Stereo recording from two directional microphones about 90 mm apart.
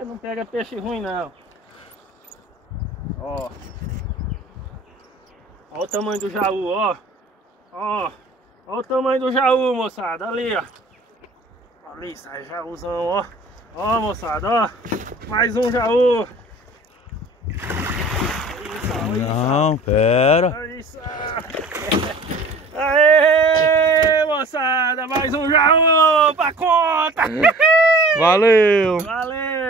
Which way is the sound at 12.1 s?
30° left (ahead or behind).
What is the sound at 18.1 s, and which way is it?
Splash, centre (ahead or behind).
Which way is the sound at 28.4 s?
25° left (ahead or behind).